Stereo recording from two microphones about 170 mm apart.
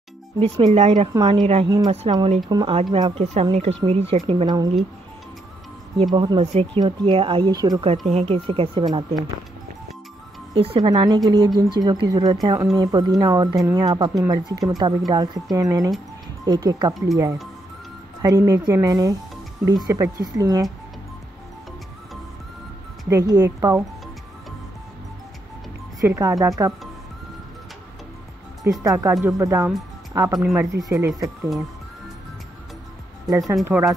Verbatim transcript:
बिस्मिल्लाहिर्रहमानिर्रहीम। अस्सलाम वालेकुम। आज मैं आपके सामने कश्मीरी चटनी बनाऊंगी। ये बहुत मज़े की होती है। आइए शुरू करते हैं कि इसे कैसे बनाते हैं। इसे बनाने के लिए जिन चीज़ों की ज़रूरत है उनमें पुदीना और धनिया आप अपनी मर्ज़ी के मुताबिक डाल सकते हैं। मैंने एक एक कप लिया है। हरी मिर्चें मैंने बीस से पच्चीस ली हैं। दही एक पाव, सिरका आधा कप, पिस्ता काजू बादाम आप अपनी मर्ज़ी से ले सकते हैं। लहसुन थोड़ा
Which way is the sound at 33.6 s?
5° right (ahead or behind).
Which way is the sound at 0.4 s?
35° right (ahead or behind).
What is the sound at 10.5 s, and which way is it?
Speech, 35° right (ahead or behind).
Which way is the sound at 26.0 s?
20° right (ahead or behind).